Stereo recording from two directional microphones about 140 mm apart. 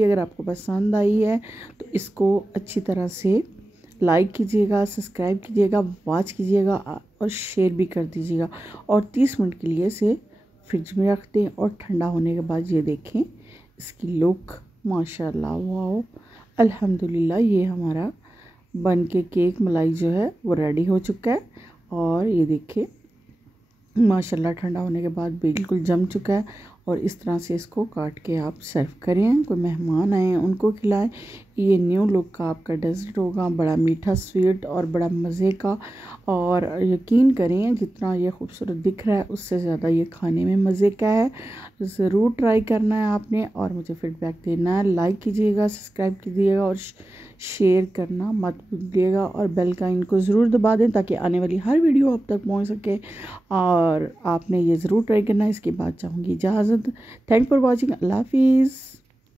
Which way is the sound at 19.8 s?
15° right (ahead or behind).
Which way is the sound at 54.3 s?
15° right (ahead or behind).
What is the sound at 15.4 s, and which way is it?
Speech, 5° left (ahead or behind).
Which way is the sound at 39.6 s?
20° right (ahead or behind).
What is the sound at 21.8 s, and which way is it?
Speech, 10° right (ahead or behind).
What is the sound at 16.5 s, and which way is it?
A woman's voice, 20° right (ahead or behind).